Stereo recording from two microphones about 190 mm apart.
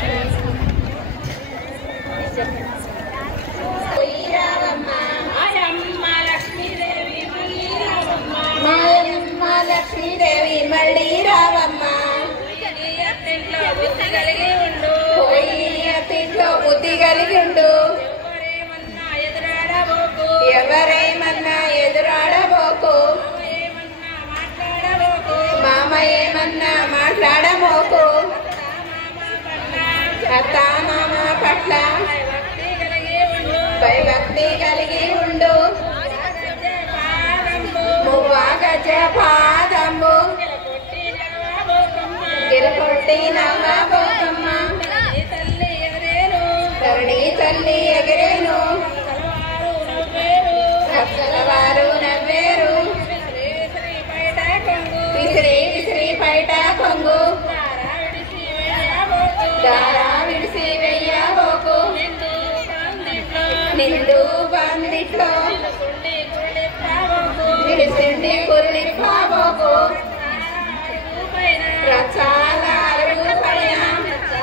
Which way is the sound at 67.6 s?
60° left (ahead or behind).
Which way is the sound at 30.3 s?
55° left (ahead or behind).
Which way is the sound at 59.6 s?
60° left (ahead or behind).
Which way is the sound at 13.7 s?
50° left (ahead or behind).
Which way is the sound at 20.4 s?
55° left (ahead or behind).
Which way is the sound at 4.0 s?
55° left (ahead or behind).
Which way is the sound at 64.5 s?
60° left (ahead or behind).